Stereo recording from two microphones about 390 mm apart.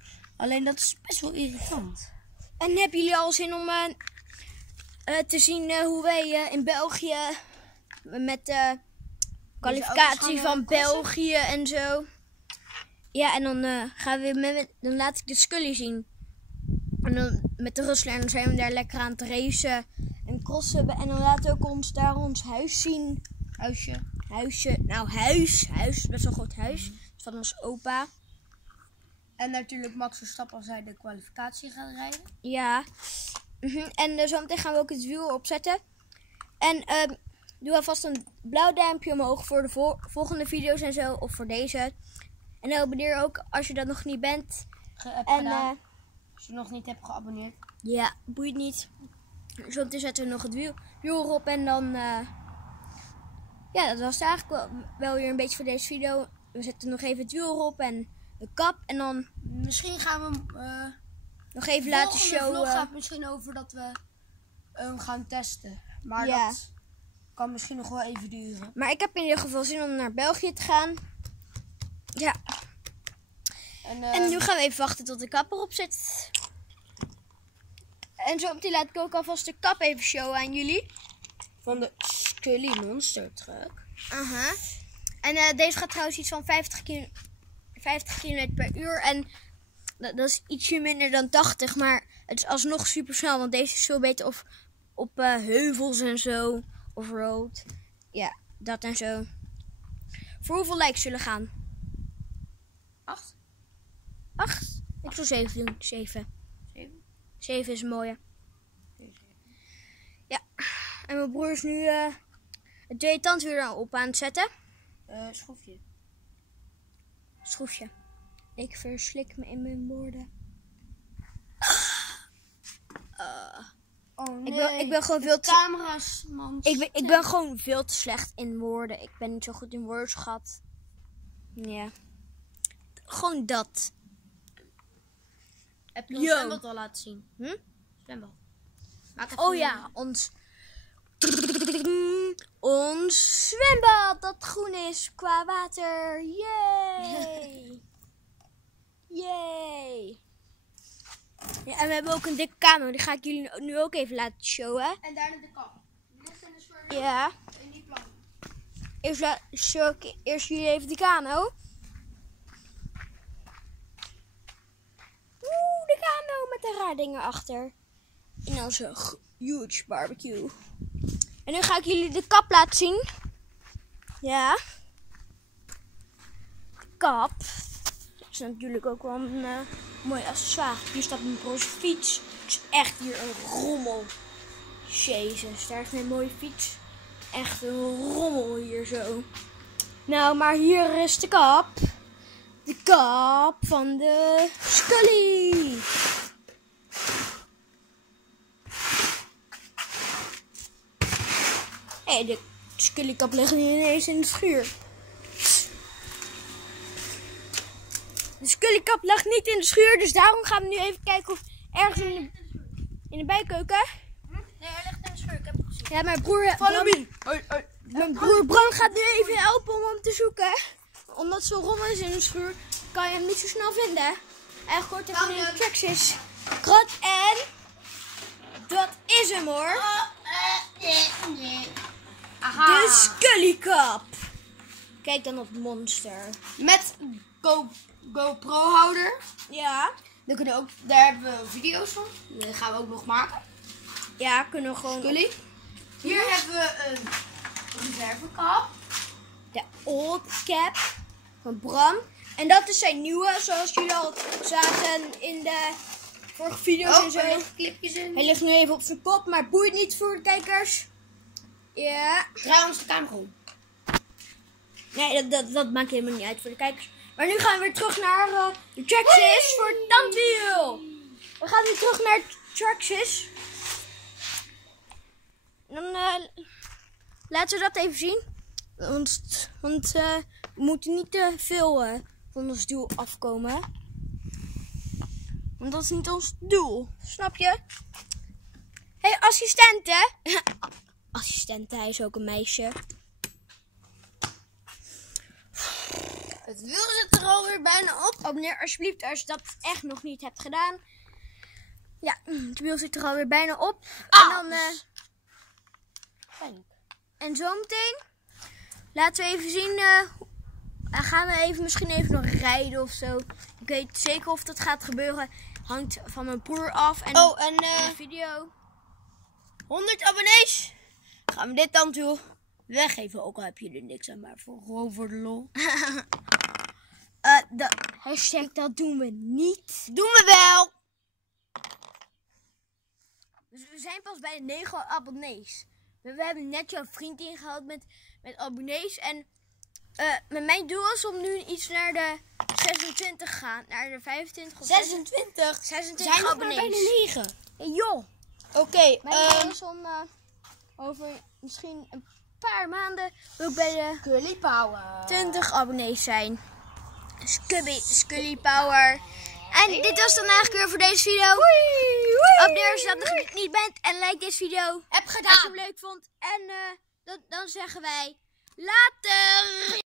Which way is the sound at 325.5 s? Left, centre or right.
Centre.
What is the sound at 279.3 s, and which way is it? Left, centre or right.
A woman's voice, right.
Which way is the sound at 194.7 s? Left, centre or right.
Centre.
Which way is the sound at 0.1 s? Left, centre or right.
Centre.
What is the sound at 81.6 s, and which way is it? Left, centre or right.
Speech, right.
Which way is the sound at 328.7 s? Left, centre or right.
Right.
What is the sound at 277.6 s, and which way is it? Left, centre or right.
A woman's voice, centre.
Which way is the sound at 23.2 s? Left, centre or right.
Centre.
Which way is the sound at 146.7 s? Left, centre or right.
Right.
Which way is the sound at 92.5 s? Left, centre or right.
Centre.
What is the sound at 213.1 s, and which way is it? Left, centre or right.
Speech, centre.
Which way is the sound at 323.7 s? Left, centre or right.
Centre.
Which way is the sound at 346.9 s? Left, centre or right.
Right.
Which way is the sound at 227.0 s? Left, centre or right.
Centre.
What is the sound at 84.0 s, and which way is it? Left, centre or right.
Speech, centre.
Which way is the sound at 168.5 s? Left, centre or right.
Centre.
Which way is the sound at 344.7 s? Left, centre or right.
Centre.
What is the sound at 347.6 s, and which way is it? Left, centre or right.
Speech, centre.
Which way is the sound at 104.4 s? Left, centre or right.
Centre.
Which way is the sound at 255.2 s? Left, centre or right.
Centre.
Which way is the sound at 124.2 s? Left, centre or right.
Centre.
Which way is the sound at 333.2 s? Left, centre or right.
Centre.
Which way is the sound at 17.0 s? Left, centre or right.
Centre.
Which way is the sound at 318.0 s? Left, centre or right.
Centre.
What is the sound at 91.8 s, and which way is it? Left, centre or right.
Speech, centre.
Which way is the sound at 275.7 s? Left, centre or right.
Centre.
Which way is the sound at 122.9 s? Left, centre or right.
Centre.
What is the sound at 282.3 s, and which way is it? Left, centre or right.
Speech, centre.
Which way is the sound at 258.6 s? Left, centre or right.
Right.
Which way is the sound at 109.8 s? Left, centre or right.
Centre.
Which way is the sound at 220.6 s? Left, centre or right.
Right.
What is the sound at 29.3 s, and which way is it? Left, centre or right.
A woman's voice, centre.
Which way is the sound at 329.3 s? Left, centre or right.
Right.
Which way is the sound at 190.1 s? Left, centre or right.
Centre.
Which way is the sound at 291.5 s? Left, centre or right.
Right.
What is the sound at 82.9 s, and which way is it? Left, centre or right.
Speech, centre.